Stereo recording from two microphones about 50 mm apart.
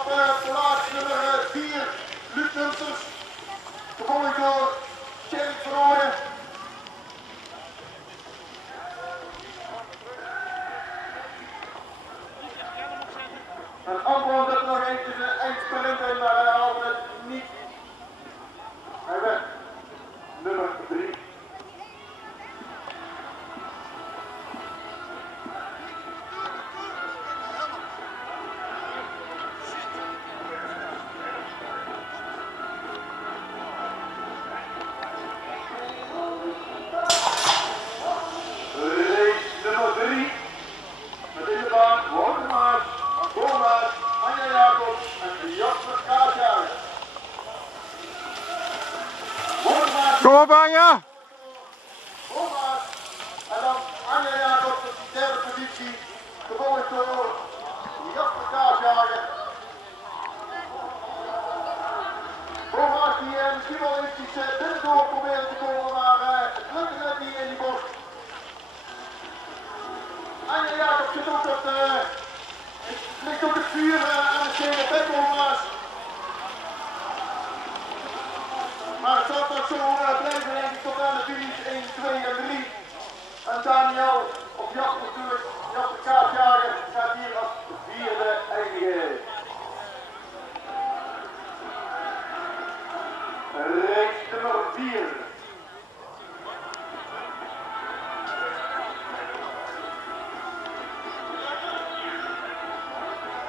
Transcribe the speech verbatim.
Plaats nummer vier, Luc Munters, gevolgd door Tjerk Verrooyen. En Antoine dat er nog eentje zijn eindsprint in, maar hij haalde het niet. Hij werd nummer drie. Kom op, Anja! En dan Anja Jacobs op die derde positie, gevolgd door Jasper Kaasjager. Boma's die uh, misschien wel eventjes uh, binnendoor proberen te komen, maar uh, het lukt net niet in die bocht. Anja Jacobs zit ook op de, het ligt ook het vuur uh, aan het tweede bek, Boma's. Maar het zal toch zo uh, blijven, denk ik, tot aan de finish één, twee en drie. En Daniel op Jasper natuurlijk, Jasper Kaasjager gaat hier als vierde eindigen. Race nummer vier.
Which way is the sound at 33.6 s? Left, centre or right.
Centre.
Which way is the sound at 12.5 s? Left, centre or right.
Left.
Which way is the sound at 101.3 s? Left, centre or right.
Left.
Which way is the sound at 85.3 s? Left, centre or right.
Centre.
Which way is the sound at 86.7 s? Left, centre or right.
Centre.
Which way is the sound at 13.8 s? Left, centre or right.
Left.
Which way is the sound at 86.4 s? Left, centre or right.
Left.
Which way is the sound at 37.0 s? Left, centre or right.
Centre.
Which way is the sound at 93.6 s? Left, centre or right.
Left.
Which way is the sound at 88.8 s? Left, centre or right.
Left.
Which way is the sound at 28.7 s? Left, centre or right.
Centre.